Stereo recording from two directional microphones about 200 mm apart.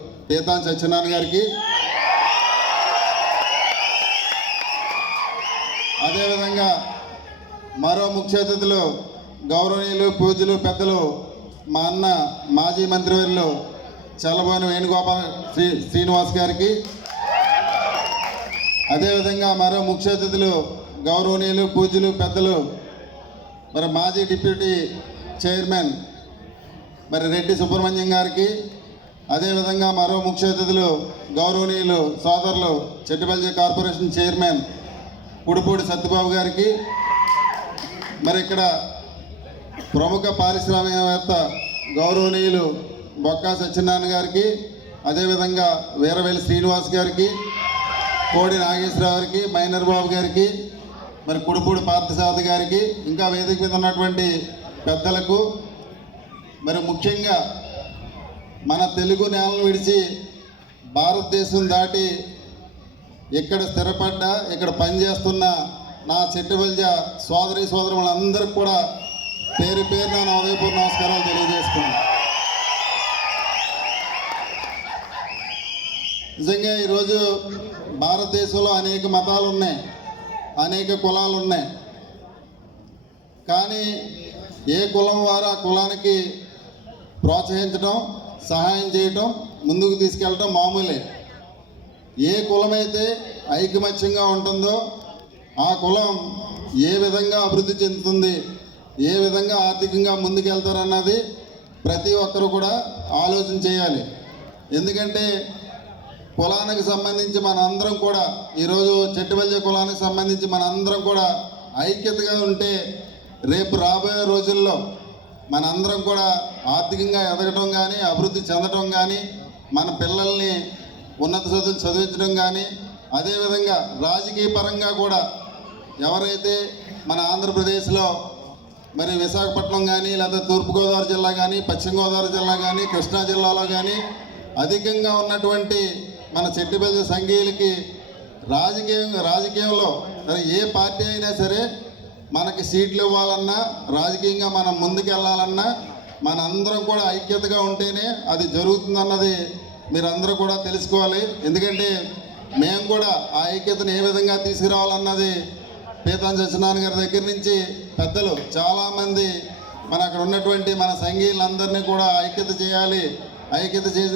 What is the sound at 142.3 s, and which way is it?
A man's voice, 45° left (ahead or behind).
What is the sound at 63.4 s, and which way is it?
A man's voice, 45° left (ahead or behind).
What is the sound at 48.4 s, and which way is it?
A man's voice, 40° left (ahead or behind).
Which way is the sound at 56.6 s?
40° left (ahead or behind).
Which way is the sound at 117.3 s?
45° left (ahead or behind).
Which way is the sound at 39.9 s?
40° left (ahead or behind).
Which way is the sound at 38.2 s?
40° left (ahead or behind).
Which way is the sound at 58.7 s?
40° left (ahead or behind).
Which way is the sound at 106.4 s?
45° left (ahead or behind).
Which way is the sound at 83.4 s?
45° left (ahead or behind).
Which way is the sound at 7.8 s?
45° left (ahead or behind).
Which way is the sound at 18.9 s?
45° left (ahead or behind).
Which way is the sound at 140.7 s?
45° left (ahead or behind).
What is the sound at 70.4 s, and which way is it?
Music, 45° left (ahead or behind).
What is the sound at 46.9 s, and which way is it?
A man's voice, 40° left (ahead or behind).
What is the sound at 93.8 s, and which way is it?
A man's voice, 45° left (ahead or behind).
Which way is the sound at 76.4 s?
45° left (ahead or behind).